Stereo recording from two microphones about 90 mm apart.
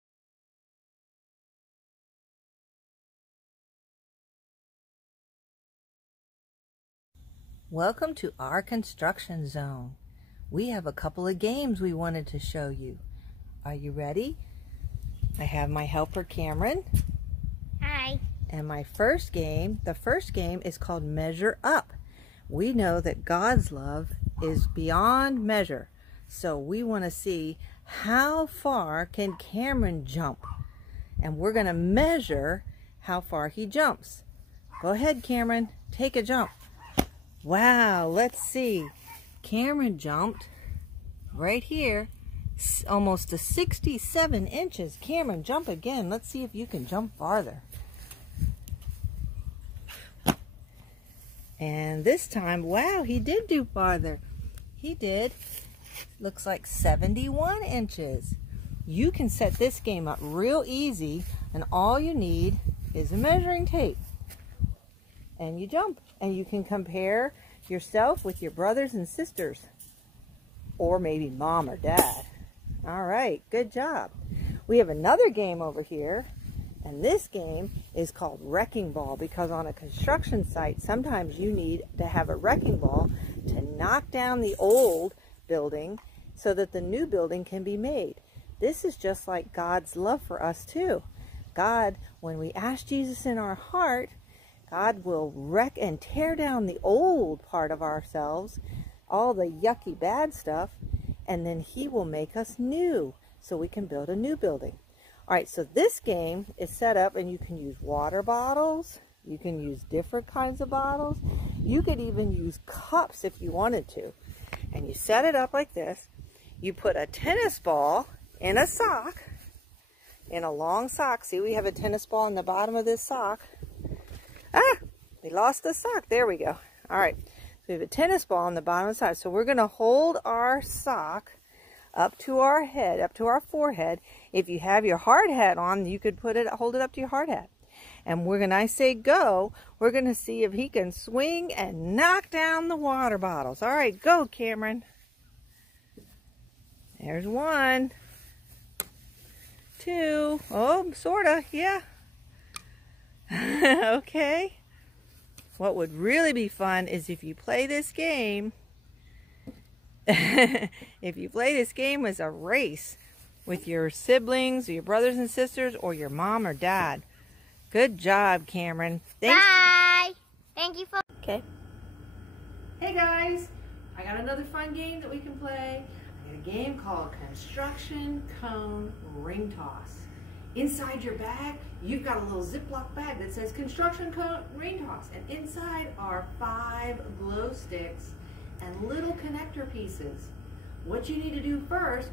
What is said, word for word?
Welcome to our construction zone. We have a couple of games we wanted to show you. Are you ready? I have my helper Cameron. Hi. And my first game, the first game is called Measure Up. We know that God's love is beyond measure. So we want to see how far can Cameron jump. And we're going to measure how far he jumps. Go ahead, Cameron. Take a jump. Wow, let's see. Cameron jumped right here, almost to sixty-seven inches. Cameron, jump again. Let's see if you can jump farther. And this time, wow, he did do farther. He did, looks like seventy-one inches. You can set this game up real easy, and all you need is a measuring tape. And you jump, and you can compare yourself with your brothers and sisters, or maybe mom or dad. All right, good job. We have another game over here, and this game is called Wrecking Ball, because on a construction site, sometimes you need to have a wrecking ball to knock down the old building so that the new building can be made. This is just like God's love for us too. God, when we ask Jesus in our heart, God will wreck and tear down the old part of ourselves, all the yucky bad stuff, and then he will make us new so we can build a new building. All right, so this game is set up, and you can use water bottles. You can use different kinds of bottles. You could even use cups if you wanted to. And you set it up like this. You put a tennis ball in a sock, in a long sock. See, we have a tennis ball in the bottom of this sock. Ah, we lost the sock. There we go. All right, so we have a tennis ball on the bottom of the sock. So we're going to hold our sock up to our head, up to our forehead. If you have your hard hat on, you could put it, hold it up to your hard hat. And we're going to, I say go, we're going to see if he can swing and knock down the water bottles. All right, go, Cameron. There's one. Two. Oh, sorta, yeah. Okay. What would really be fun is if you play this game, if you play this game as a race with your siblings, or your brothers and sisters, or your mom or dad. Good job, Cameron. Thanks. Bye. Thank you for... Okay. Hey, guys. I got another fun game that we can play. I got a game called Construction Cone Ring Toss. Inside your bag, you've got a little Ziploc bag that says Construction Cone Ring Toss. And inside are five glow sticks and little connector pieces. What you need to do first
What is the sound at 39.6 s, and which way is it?
Speech, 90° left.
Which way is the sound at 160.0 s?
Centre (ahead or behind).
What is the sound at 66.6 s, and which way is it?
Speech, 40° left (ahead or behind).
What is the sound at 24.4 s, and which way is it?
A woman's voice, 40° left (ahead or behind).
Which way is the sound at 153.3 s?
Centre (ahead or behind).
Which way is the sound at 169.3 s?
15° left (ahead or behind).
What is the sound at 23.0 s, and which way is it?
Speech, 15° left (ahead or behind).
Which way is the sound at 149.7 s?
5° left (ahead or behind).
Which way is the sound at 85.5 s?
35° left (ahead or behind).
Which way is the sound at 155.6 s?
5° left (ahead or behind).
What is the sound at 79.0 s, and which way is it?
Speech, 25° left (ahead or behind).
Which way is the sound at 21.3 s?
30° left (ahead or behind).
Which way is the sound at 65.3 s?
90° left.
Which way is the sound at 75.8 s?
70° left (ahead or behind).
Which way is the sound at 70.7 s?
30° left (ahead or behind).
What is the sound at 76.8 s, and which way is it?
Speech, 50° left (ahead or behind).